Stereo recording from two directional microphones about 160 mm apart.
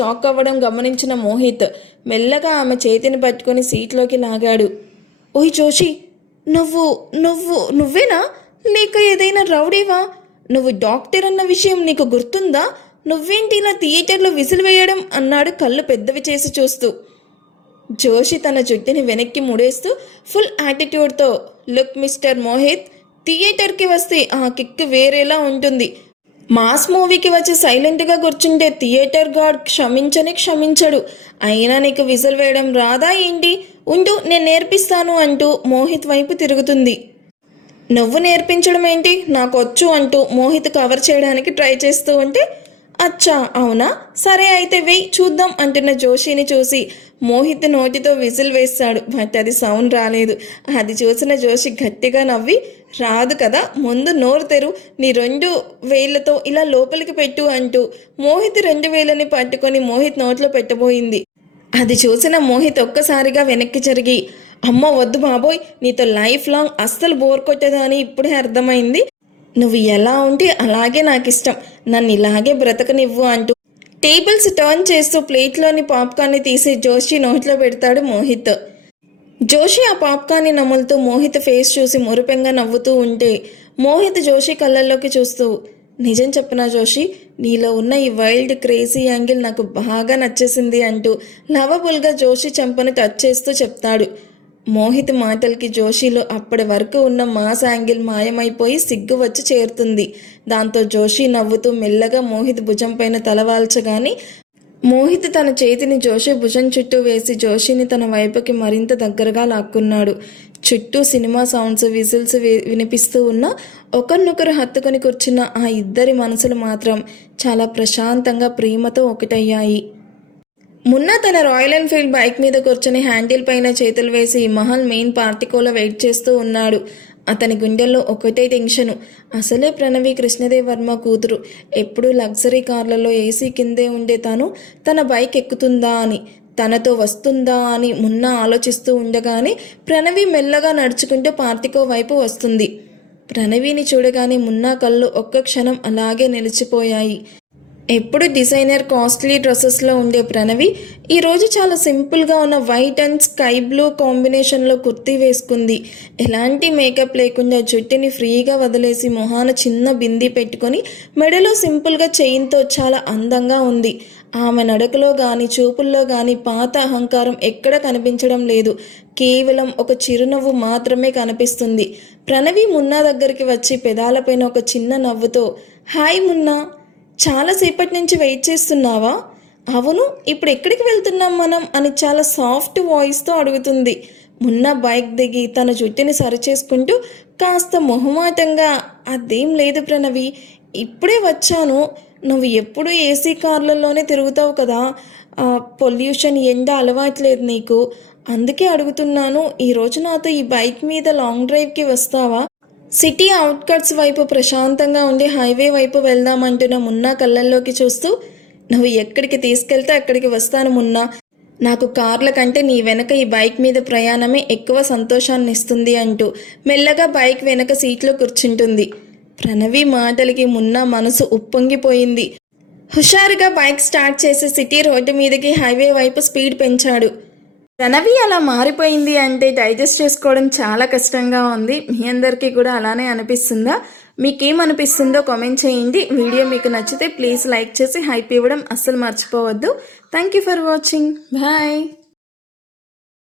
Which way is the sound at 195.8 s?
40° left (ahead or behind).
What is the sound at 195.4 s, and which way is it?
A woman's voice, 55° left (ahead or behind).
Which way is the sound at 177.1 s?
45° left (ahead or behind).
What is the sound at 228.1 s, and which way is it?
A woman's voice, 15° left (ahead or behind).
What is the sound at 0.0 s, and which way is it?
A woman's voice, 35° left (ahead or behind).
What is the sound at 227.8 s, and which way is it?
Child singing, 20° left (ahead or behind).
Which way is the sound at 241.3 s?
30° left (ahead or behind).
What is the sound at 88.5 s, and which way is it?
A woman's voice, 45° left (ahead or behind).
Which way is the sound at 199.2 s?
45° left (ahead or behind).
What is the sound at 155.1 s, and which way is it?
A woman's voice, 50° left (ahead or behind).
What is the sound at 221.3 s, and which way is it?
A woman's voice, 50° left (ahead or behind).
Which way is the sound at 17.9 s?
45° left (ahead or behind).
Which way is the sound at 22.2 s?
50° left (ahead or behind).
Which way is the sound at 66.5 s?
45° left (ahead or behind).